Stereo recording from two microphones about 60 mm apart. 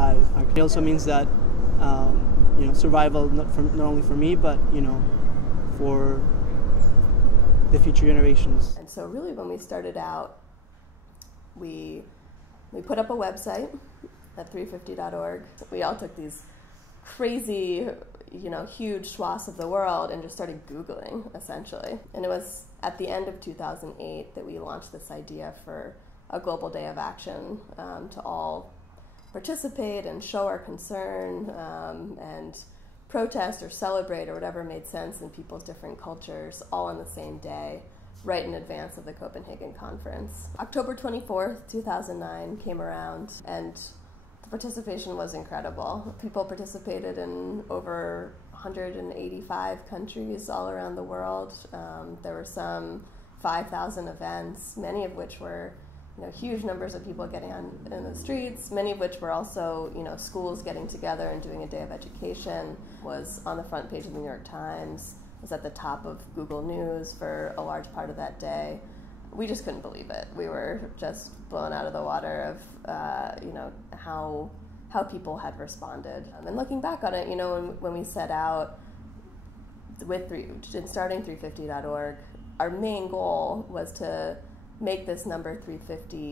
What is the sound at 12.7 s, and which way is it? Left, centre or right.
A woman's voice, left.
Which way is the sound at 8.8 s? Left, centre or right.
Left.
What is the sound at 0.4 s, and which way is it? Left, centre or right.
Speech, centre.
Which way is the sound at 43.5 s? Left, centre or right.
Left.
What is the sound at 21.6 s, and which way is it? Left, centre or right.
A woman's voice, left.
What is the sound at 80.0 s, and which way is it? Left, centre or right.
Speech, left.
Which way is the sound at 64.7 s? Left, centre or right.
Left.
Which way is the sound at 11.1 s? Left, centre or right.
Left.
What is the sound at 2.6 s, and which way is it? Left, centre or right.
Speech, centre.